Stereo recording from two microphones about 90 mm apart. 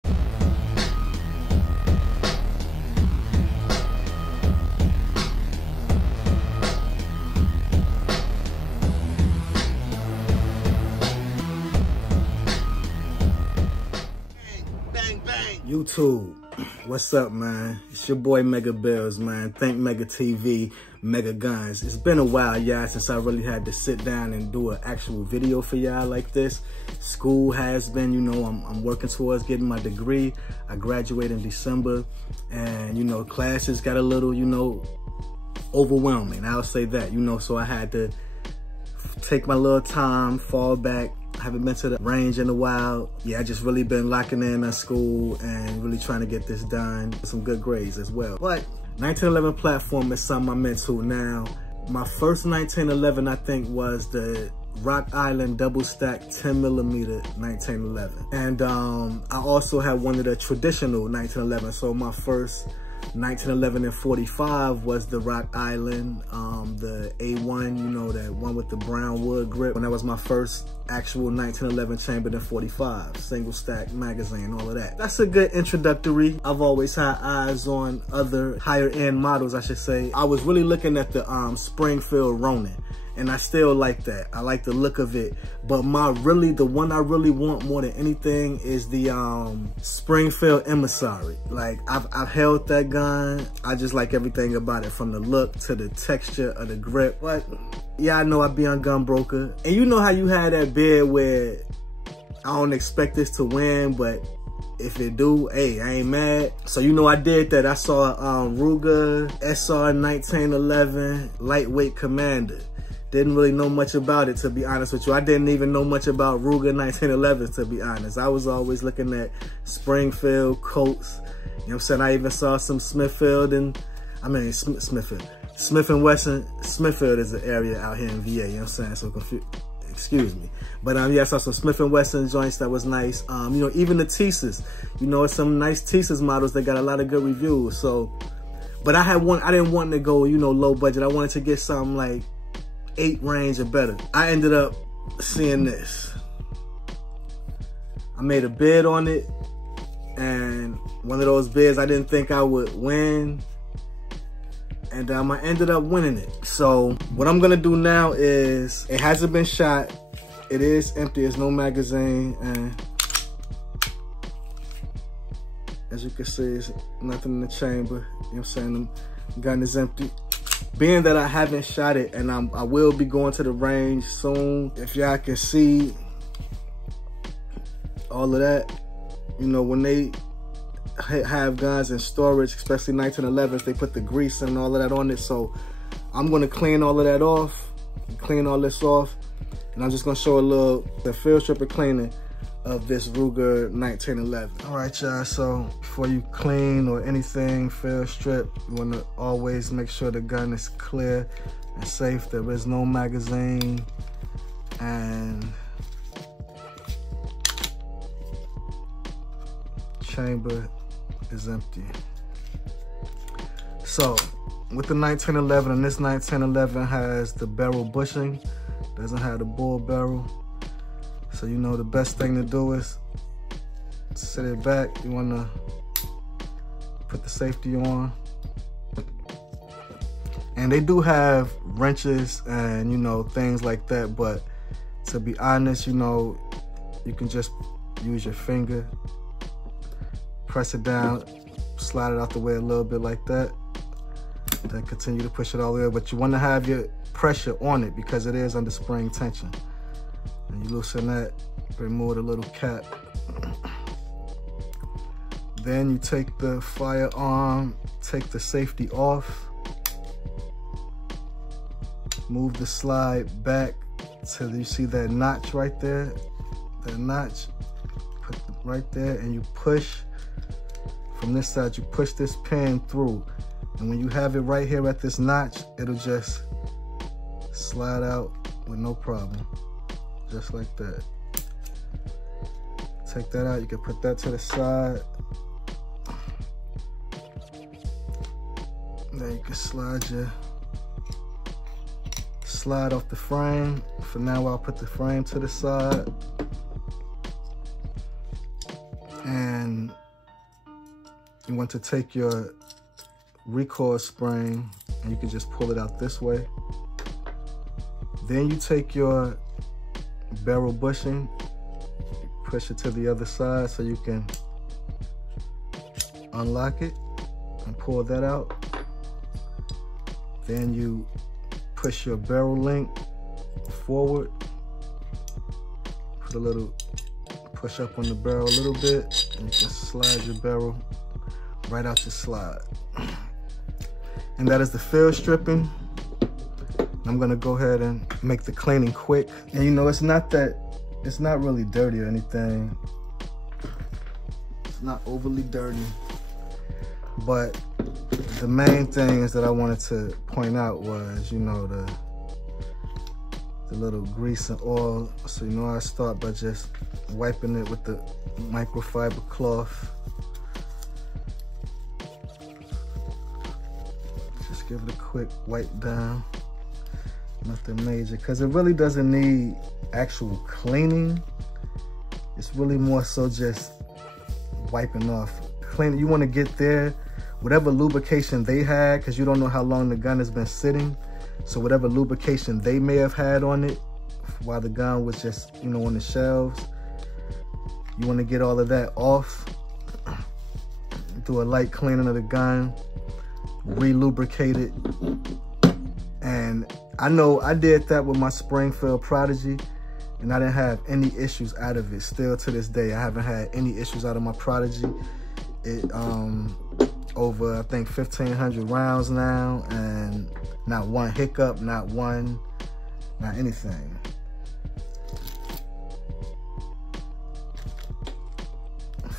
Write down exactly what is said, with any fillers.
YouTube, what's up, man? It's your boy Mega Bills, man. Thank Mega T V, Mega Guns. It's been a while, y'all, since I really had to sit down and do an actual video for y'all like this. School has been, you know, I'm, I'm working towards getting my degree. I graduate in December, and, you know, classes got a little, you know, overwhelming. I'll say that, you know, so I had to take my little time, fall back. I haven't been to the range in a while. Yeah, I just really been locking in at school and really trying to get this done. Some good grades as well. But nineteen eleven platform is something I'm into now. My first nineteen eleven, I think, was the Rock Island double stack ten millimeter nineteen eleven. And um, I also had one of the traditional nineteen eleven. So my first nineteen eleven and forty-five was the Rock Island, um, the A one, you know, that one with the brown wood grip. And that was my first actual nineteen eleven chambered in forty-five, single stack magazine, all of that. That's a good introductory. I've always had eyes on other higher end models, I should say. I was really looking at the um, Springfield Ronin, and I still like that. I like the look of it. But my really, the one I really want more than anything is the um, Springfield Emissary. Like, I've, I've held that gun. I just like everything about it, from the look to the texture of the grip. But yeah, I know I be on Gunbroker. And you know how you had that bid where I don't expect this to win, but if it do, hey, I ain't mad. So you know I did that. I saw um, Ruger S R nineteen eleven Lightweight Commander. Didn't really know much about it, to be honest with you. I didn't even know much about Ruger nineteen elevens, to be honest. I was always looking at Springfield, Colts. You know what I'm saying? I even saw some Smithfield and, I mean, Sm Smithfield. Smith and Wesson. Smithfield is an area out here in V A, you know what I'm saying? So confused. Excuse me. But um, yeah, I saw some Smith and Wesson joints that was nice. Um, you know, even the Tisas. You know, it's some nice Tisas models that got a lot of good reviews. So, but I had one, I didn't want to go, you know, low budget. I wanted to get something like eight range or better. I ended up seeing this. I made a bid on it, and one of those bids I didn't think I would win, and um, I ended up winning it. So what I'm gonna do now is, it hasn't been shot, it is empty, there's no magazine, and as you can see, there's nothing in the chamber. You know what I'm saying? The gun is empty. Being that I haven't shot it, and I'm, I will be going to the range soon, if y'all can see all of that, you know, when they have guns in storage, especially nineteen elevens, they put the grease and all of that on it. So I'm going to clean all of that off, clean all this off, and I'm just going to show a little, the field strip of cleaning of this Ruger nineteen eleven. All right, y'all, so before you clean or anything, field strip, you want to always make sure the gun is clear and safe. There is no magazine, and chamber is empty. So with the nineteen eleven, and this nineteen eleven has the barrel bushing, doesn't have the bull barrel. So you know the best thing to do is set it back. You want to put the safety on. And they do have wrenches and, you know, things like that. But to be honest, you know, you can just use your finger, press it down, slide it out the way a little bit like that. Then continue to push it all the way. But you want to have your pressure on it because it is under spring tension. And you loosen that, remove the little cap. Then you take the firearm, take the safety off, move the slide back till you see that notch right there. That notch, put it right there, and you push from this side. You push this pin through, and when you have it right here at this notch, it'll just slide out with no problem, just like that. Take that out. You can put that to the side. Then you can slide your slide off the frame. For now, I'll put the frame to the side. And you want to take your recoil spring and you can just pull it out this way. Then you take your barrel bushing, push it to the other side so you can unlock it and pull that out. Then you push your barrel link forward, put a little push up on the barrel a little bit, and you can slide your barrel right out your slide. And that is the field stripping. I'm gonna go ahead and make the cleaning quick. And you know, it's not that, it's not really dirty or anything. It's not overly dirty, but the main things that I wanted to point out was, you know, the the little grease and oil. So, you know, I start by just wiping it with the microfiber cloth. Just give it a quick wipe down. Nothing major, because it really doesn't need actual cleaning. It's really more so just wiping off. Cleaning, you want to get there, whatever lubrication they had, because you don't know how long the gun has been sitting. So whatever lubrication they may have had on it while the gun was just, you know, on the shelves, you want to get all of that off. Do a light cleaning of the gun, re-lubricate it. And I know I did that with my Springfield Prodigy, and I didn't have any issues out of it. Still to this day, I haven't had any issues out of my Prodigy. It um over I think fifteen hundred rounds now, and not one hiccup, not one, not anything.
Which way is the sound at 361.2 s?
Centre (ahead or behind).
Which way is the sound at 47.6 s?
25° left (ahead or behind).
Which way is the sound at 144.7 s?
Centre (ahead or behind).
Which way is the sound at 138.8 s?
25° left (ahead or behind).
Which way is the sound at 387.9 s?
5° right (ahead or behind).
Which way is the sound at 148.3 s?
20° left (ahead or behind).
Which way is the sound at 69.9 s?
35° left (ahead or behind).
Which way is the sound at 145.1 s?
10° left (ahead or behind).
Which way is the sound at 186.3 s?
10° left (ahead or behind).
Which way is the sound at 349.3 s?
5° right (ahead or behind).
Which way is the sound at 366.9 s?
5° right (ahead or behind).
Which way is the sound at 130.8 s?
30° left (ahead or behind).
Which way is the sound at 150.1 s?
25° left (ahead or behind).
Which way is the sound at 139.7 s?
25° left (ahead or behind).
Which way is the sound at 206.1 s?
Centre (ahead or behind).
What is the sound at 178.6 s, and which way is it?
Music, centre (ahead or behind).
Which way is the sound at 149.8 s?
Centre (ahead or behind).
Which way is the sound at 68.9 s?
30° left (ahead or behind).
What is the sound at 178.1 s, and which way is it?
Speech, 10° left (ahead or behind).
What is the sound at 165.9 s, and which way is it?
Speech, 15° left (ahead or behind).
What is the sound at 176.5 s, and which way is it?
Music, centre (ahead or behind).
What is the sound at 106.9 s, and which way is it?
Speech, 25° left (ahead or behind).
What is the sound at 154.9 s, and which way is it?
Speech, 20° left (ahead or behind).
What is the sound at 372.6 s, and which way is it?
Speech, 5° right (ahead or behind).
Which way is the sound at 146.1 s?
Centre (ahead or behind).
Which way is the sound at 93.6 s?
25° left (ahead or behind).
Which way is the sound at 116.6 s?
35° left (ahead or behind).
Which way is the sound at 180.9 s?
10° left (ahead or behind).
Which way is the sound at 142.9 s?
30° left (ahead or behind).